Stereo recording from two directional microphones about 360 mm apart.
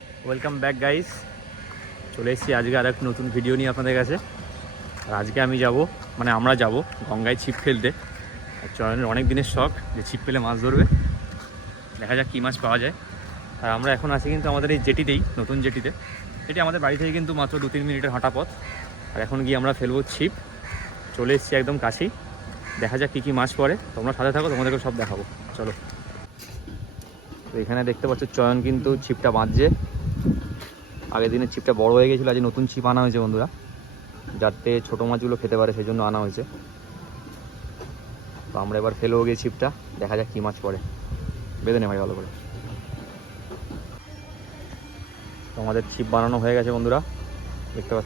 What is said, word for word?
Welcome back guys, চলে এসেছি আজকে আর এক নতুন ভিডিও নিয়ে আপনাদের কাছে। আর আজকে আমি যাব মানে আমরা যাব গঙ্গায় ছিপ ফেলতে। আর চয়নের অনেক দিনের শখ যে ছিপ ফেলে মাছ ধরবে, দেখা যাক কী মাছ পাওয়া যায়। আর আমরা এখন আছি কিন্তু আমাদের এই জেটিতেই, নতুন জেটিতে। এটি আমাদের বাড়ি থেকে কিন্তু মাত্র দু তিন মিনিটের হাঁটা পথ। আর এখন গিয়ে আমরা ফেলবো ছিপ, চলে এসেছি একদম কাছেই। দেখা যাক কী কী মাছ পড়ে, তোমরা সাথে থাকো, তোমাদেরকে সব দেখাবো। চলো। তো এখানে দেখতে পাচ্ছ চয়ন কিন্তু ছিপটা বাঁধছে। আগের দিনের ছিপটা বড় হয়ে গেছিলো, আজ নতুন ছিপ আনা হয়েছে বন্ধুরা, যাতে ছোটো মাছগুলো খেতে পারে সেই জন্য আনা হয়েছে। তো আমরা এবার ফেলেও গিয়ে ছিপটা, দেখা যাক কী মাছ পড়ে। বেঁধে নে ভাই ভালো করে। তো আমাদের ছিপ বানানো হয়ে গেছে বন্ধুরা, দেখতে পাচ্ছ।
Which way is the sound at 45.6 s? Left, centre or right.
Centre.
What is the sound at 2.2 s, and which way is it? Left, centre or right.
Speech, centre.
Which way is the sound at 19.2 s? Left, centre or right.
Centre.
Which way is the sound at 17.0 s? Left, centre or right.
Right.